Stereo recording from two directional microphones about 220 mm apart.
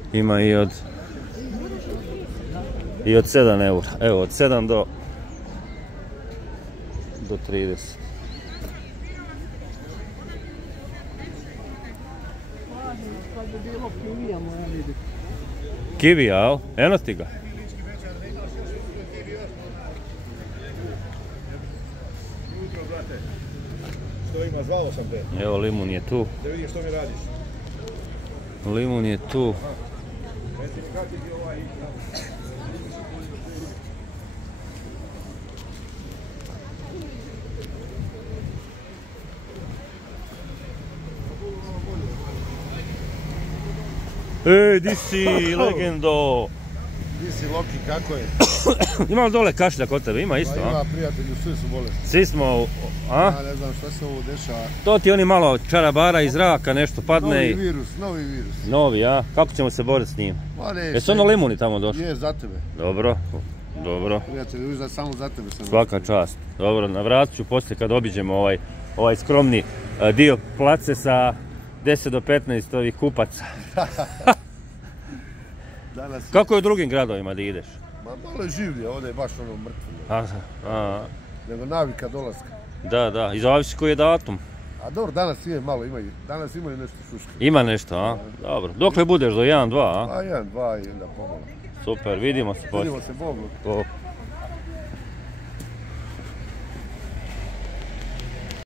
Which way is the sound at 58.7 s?
20° right (ahead or behind).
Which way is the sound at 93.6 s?
10° left (ahead or behind).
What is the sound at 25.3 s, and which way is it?
Speech, 5° right (ahead or behind).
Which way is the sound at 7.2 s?
15° right (ahead or behind).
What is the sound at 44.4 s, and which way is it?
Speech, 15° right (ahead or behind).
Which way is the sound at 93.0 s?
5° right (ahead or behind).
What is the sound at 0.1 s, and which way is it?
Speech, 15° right (ahead or behind).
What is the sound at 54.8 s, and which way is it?
Speech, 20° right (ahead or behind).